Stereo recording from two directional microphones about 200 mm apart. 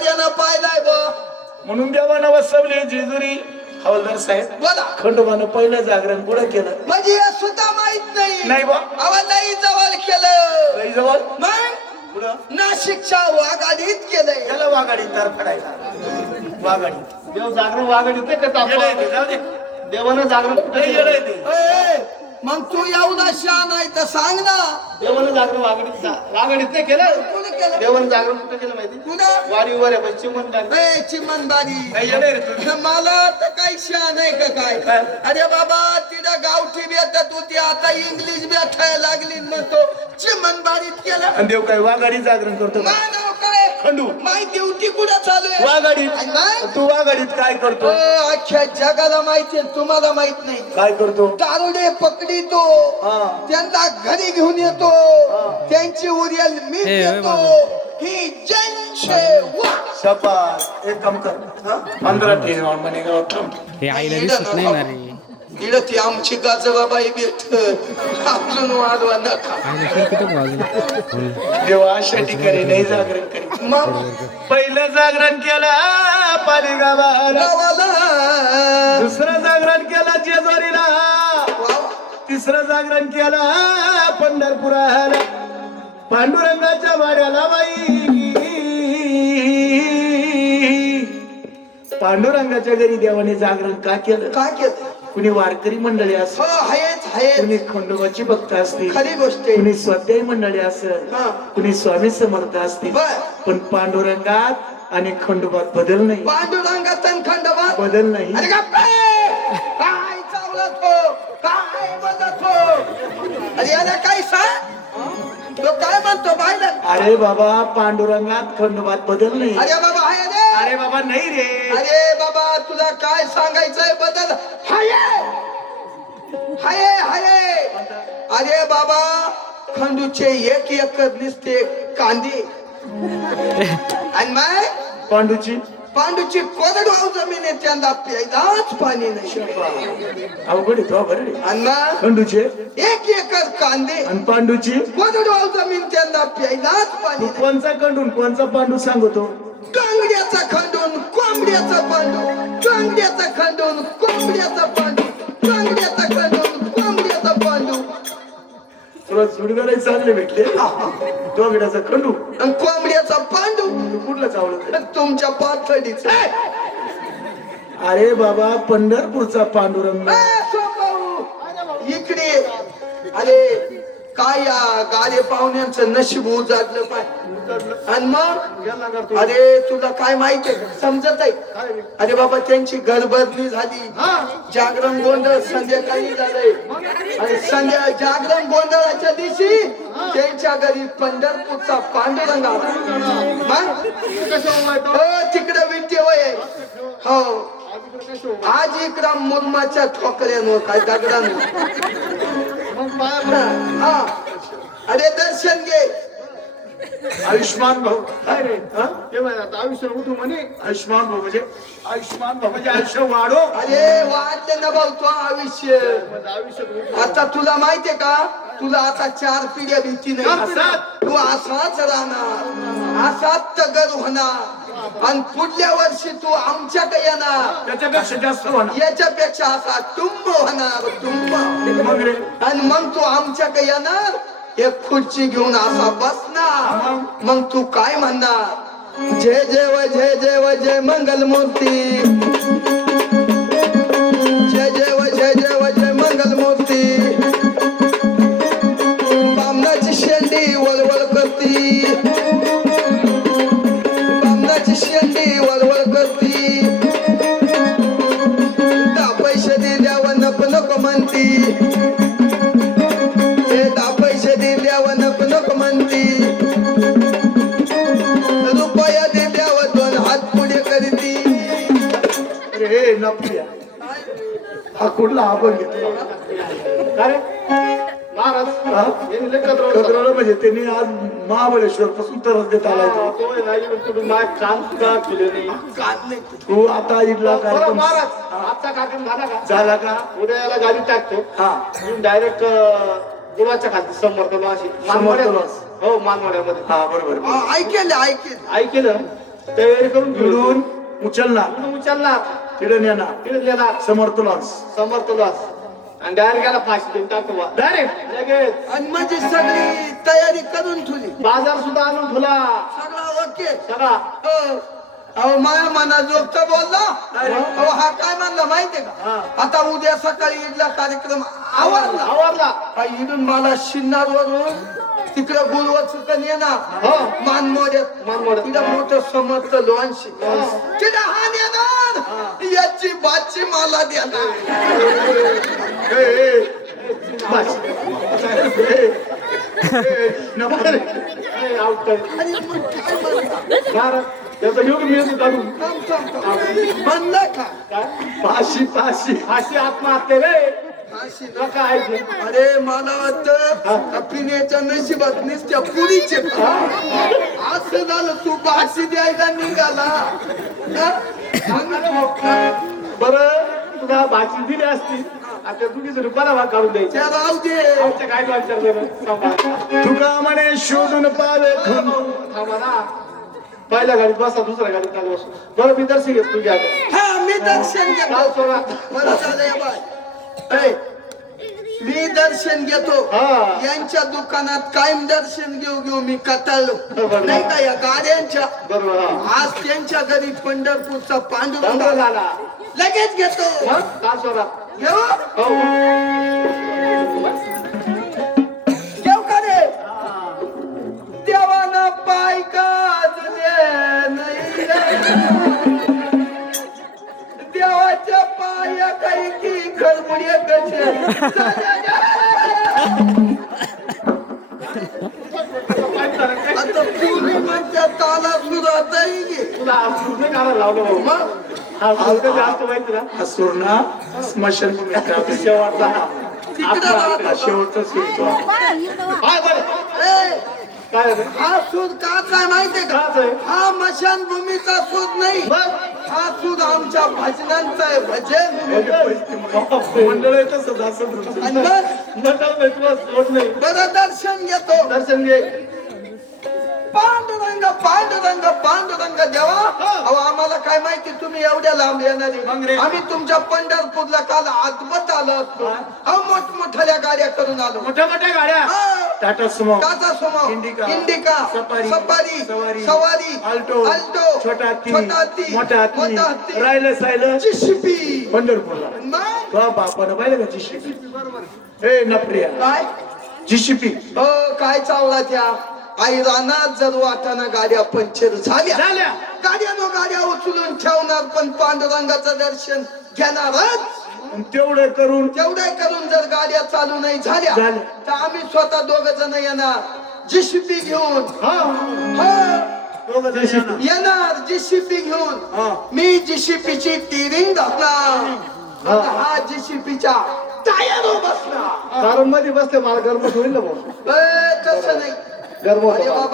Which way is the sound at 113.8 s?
35° left (ahead or behind).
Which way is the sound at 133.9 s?
35° left (ahead or behind).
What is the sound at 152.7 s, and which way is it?
A man's voice, 35° left (ahead or behind).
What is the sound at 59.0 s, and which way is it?
Music, 30° left (ahead or behind).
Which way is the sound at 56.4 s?
45° left (ahead or behind).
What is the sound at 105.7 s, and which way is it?
Speech, 35° left (ahead or behind).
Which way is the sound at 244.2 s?
35° left (ahead or behind).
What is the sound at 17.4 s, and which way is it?
A man's voice, 15° right (ahead or behind).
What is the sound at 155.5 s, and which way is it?
Music, 35° left (ahead or behind).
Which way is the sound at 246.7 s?
35° left (ahead or behind).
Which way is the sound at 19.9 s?
5° right (ahead or behind).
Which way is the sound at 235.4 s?
35° left (ahead or behind).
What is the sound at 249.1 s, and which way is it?
Music, 35° left (ahead or behind).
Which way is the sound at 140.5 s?
35° left (ahead or behind).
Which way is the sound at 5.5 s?
20° right (ahead or behind).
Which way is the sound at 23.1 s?
5° right (ahead or behind).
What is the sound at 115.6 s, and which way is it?
A man's voice, 35° left (ahead or behind).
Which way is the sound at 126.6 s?
35° left (ahead or behind).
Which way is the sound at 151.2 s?
35° left (ahead or behind).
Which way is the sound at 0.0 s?
10° right (ahead or behind).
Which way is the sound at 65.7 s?
Centre (ahead or behind).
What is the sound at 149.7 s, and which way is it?
Speech, 35° left (ahead or behind).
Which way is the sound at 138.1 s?
35° left (ahead or behind).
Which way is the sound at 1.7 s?
15° right (ahead or behind).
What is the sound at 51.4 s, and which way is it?
A man's voice, 45° left (ahead or behind).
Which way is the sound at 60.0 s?
15° left (ahead or behind).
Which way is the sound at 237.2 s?
35° left (ahead or behind).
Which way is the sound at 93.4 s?
35° left (ahead or behind).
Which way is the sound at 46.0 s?
20° right (ahead or behind).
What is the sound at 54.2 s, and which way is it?
A man's voice, centre (ahead or behind).